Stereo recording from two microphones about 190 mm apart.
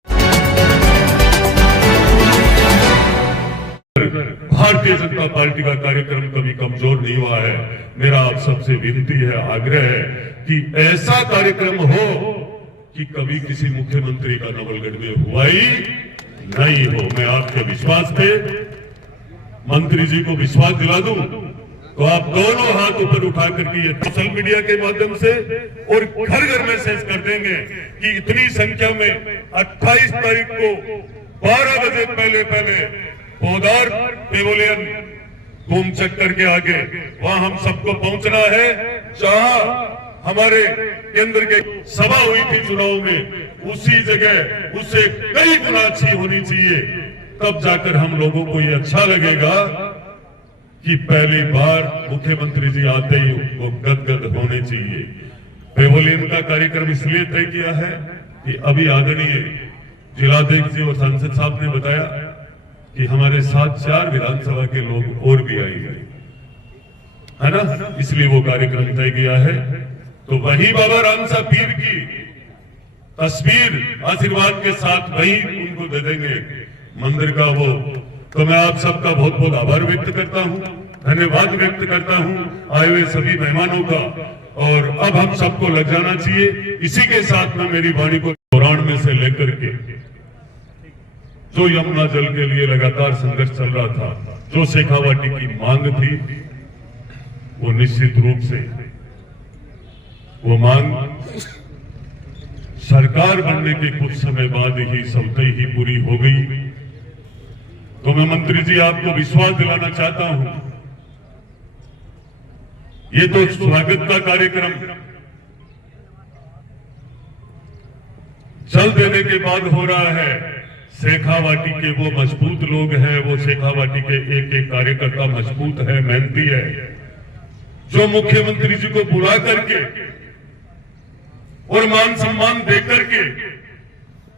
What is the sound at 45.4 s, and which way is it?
A man's voice, 25° left (ahead or behind).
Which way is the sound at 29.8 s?
20° right (ahead or behind).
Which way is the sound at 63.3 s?
25° left (ahead or behind).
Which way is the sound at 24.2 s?
50° right (ahead or behind).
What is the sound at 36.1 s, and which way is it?
A man's voice, 60° right (ahead or behind).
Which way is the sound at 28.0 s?
40° right (ahead or behind).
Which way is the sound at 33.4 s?
40° right (ahead or behind).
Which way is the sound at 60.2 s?
25° left (ahead or behind).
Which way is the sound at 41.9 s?
25° left (ahead or behind).